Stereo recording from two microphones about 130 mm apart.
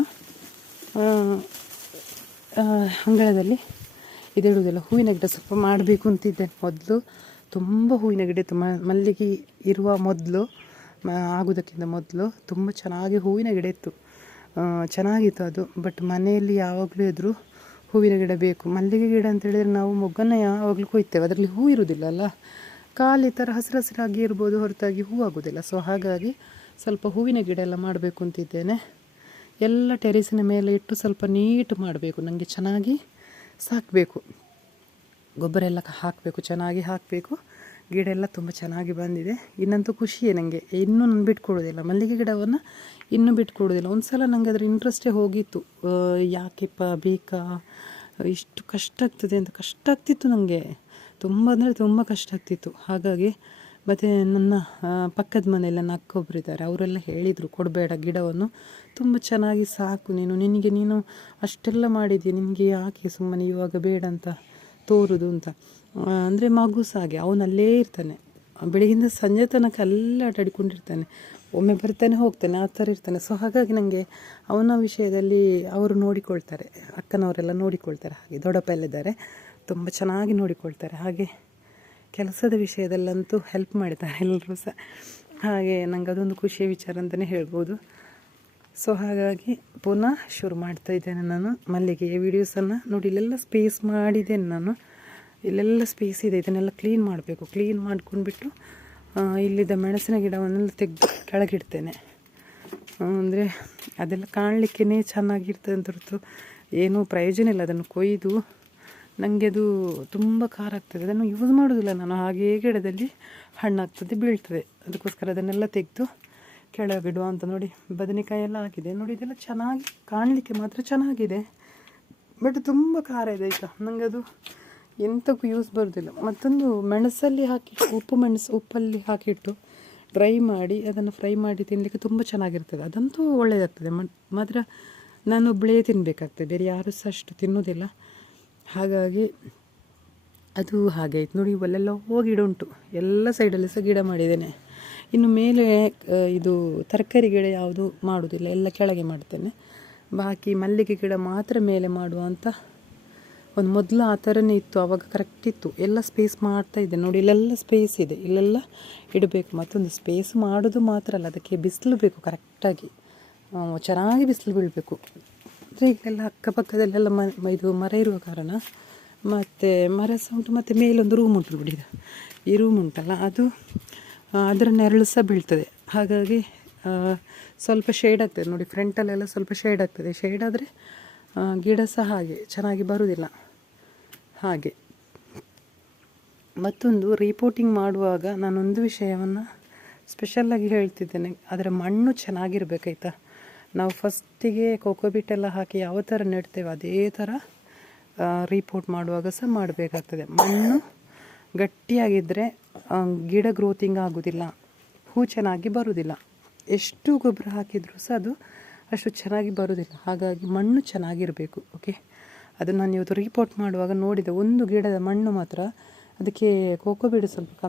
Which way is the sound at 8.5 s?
30° left (ahead or behind).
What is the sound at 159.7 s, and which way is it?
Speech, 40° left (ahead or behind).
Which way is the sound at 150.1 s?
25° left (ahead or behind).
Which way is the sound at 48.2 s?
65° left (ahead or behind).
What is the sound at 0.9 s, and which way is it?
Speech, 40° left (ahead or behind).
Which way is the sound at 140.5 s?
25° left (ahead or behind).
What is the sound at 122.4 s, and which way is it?
Speech, 25° left (ahead or behind).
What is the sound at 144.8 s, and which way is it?
Speech, 65° left (ahead or behind).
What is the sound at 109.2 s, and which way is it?
Speech, centre (ahead or behind).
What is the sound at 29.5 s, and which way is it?
Speech, 55° left (ahead or behind).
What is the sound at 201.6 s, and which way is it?
Speech, 5° left (ahead or behind).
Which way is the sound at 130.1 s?
55° left (ahead or behind).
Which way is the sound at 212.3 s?
5° left (ahead or behind).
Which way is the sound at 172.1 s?
90° left.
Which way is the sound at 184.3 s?
35° left (ahead or behind).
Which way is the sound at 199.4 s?
20° left (ahead or behind).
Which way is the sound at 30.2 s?
35° left (ahead or behind).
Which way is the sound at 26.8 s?
60° left (ahead or behind).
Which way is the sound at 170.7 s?
65° left (ahead or behind).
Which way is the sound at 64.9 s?
50° left (ahead or behind).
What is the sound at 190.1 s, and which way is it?
Speech, 10° left (ahead or behind).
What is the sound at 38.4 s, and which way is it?
Speech, 30° left (ahead or behind).